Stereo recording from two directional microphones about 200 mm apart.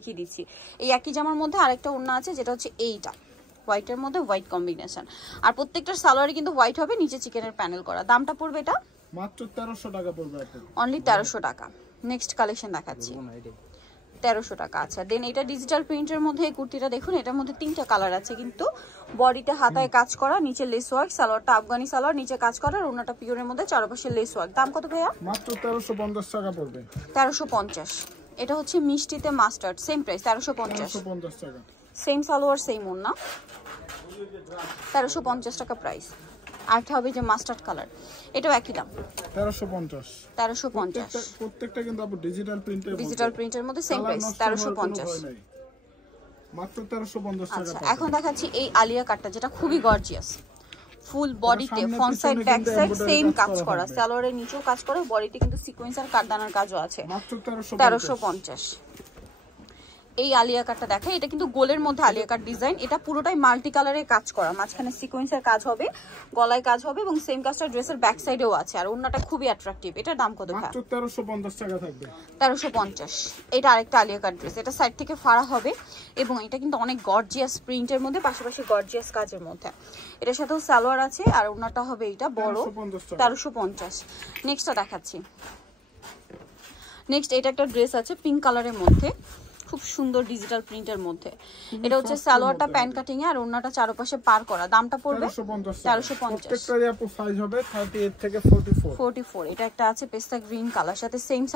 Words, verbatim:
কি দিচ্ছি। এই একই জামার মধ্যে আরেকটা ওড়না আছে যেটা হচ্ছে এইটা হোয়াইটের মধ্যে হোয়াইট কম্বিনেশন, আর প্রত্যেকটার সালোয়ারে কিন্তু হোয়াইট হবে, নিচে চিকেনের প্যানেল করা। দামটা পড়বে এটা মাত্র তেরোশো টাকা পড়বে, অনলি তেরোশো টাকা। নেক্সট কালেকশন দেখাচ্ছি তেরোশো টাকা। আচ্ছা দেন এটা ডিজিটাল প্রিন্টের মধ্যে এই কুর্তিটা দেখুন, এটার মধ্যে তিনটা কালার আছে কিন্তু বডিতে হাতায় কাজ করা, নিচে লেস ওয়ার্ক, সালোয়ারটা আফগানি সালোয়ার, নিচে কাজ করা, আর ওড়নাটা পিওরের মধ্যে চারপাশে লেস ওয়ার্ক। দাম কত ভাইয়া? মাত্র তেরোশো পঞ্চাশ টাকা পড়বে, তেরোশো পঞ্চাশ। এটা হচ্ছে মিষ্টিতে মাস্টার্ড, সেম প্রাইস তেরোশো পঞ্চাশ টাকা, সেম সালোয়ার সেম ওড়না, তেরোশো পঞ্চাশ টাকা প্রাইস। আরেকটা হবে যে মাস্টার্ড কালার, এটাও একই দাম তেরোশো পঞ্চাশ, তেরোশো পঞ্চাশ। প্রত্যেকটা কিন্তু আপু ডিজিটাল প্রিন্টের মধ্যে, ডিজিটাল প্রিন্টের মধ্যে সেম প্রাইস তেরোশো পঞ্চাশ, মাত্র তেরোশো পঞ্চাশ টাকা। আচ্ছা এখন দেখাচ্ছি এই আলিয়া কাটটা যেটা খুবই গর্জিয়াস, ফুল বডিতে front side back side same কাজ করা, সালোয়ারের নিচেও কাজ করা, বডিতে কিন্তু সিকোয়েন্স আর কাটদানার কাজও আছে, মাত্র তেরোশো পঞ্চাশ। এই আলিয়া কাটটা দেখে, এটা কিন্তু গোলের মধ্যে আলিয়া কাট ডিজাইন, এটা পুরোটাই মাল্টি কালারে কাজ করা, মাঝখানে সিকোয়েন্সের কাজ হবে, গলায় কাজ হবে, এবং সেম কাজটা ড্রেসের ব্যাক সাইডেও আছে, আর ওড়নাটা খুবই অ্যাট্রাকটিভ। এটার দাম কত? মাত্র তেরোশো পঞ্চাশ টাকা থাকবে, তেরোশো পঞ্চাশ। এটা আরেকটা আলিয়া কাট ড্রেস, এটা সাইড থেকে ফাড়া হবে, এবং এটা কিন্তু অনেক গর্জিয়াস প্রিন্টের মধ্যে, পাশাপাশি গর্জিয়াস কাজের মধ্যে। এটার সাথেও সালোয়ার আছে, আর ওড়নাটা হবে এটা বড়, তেরোশো পঞ্চাশ। নেক্সটটা দেখাচ্ছি। নেক্সট এটা একটা ড্রেস আছে পিঙ্ক কালারের মধ্যে, খুব সুন্দর ডিজিটাল প্রিন্টের মধ্যে। এটা হচ্ছে সালোয়ারটা প্যান্ট কাটিং এ, আর ওড়নাটা চারপাশে পার করা। দামটা পড়বে তেরোশো পঞ্চাশ। প্রত্যেকটারই আপু সাইজ হবে থার্টি এইট থেকে ফর্টি ফোর। Forty four. এটা একটা আছে পেস্তা গ্রিন কালার সাথে সেম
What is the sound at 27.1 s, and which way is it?
A woman's voice, 15° left (ahead or behind).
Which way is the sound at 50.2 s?
Centre (ahead or behind).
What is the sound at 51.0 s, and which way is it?
Speech, 20° left (ahead or behind).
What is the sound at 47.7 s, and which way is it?
Speech, 15° left (ahead or behind).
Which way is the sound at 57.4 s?
Centre (ahead or behind).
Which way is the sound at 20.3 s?
10° left (ahead or behind).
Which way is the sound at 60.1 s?
15° left (ahead or behind).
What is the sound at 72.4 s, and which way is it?
Speech, 15° left (ahead or behind).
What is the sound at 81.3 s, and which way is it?
A woman's voice, 15° left (ahead or behind).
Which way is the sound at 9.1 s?
Centre (ahead or behind).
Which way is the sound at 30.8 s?
15° left (ahead or behind).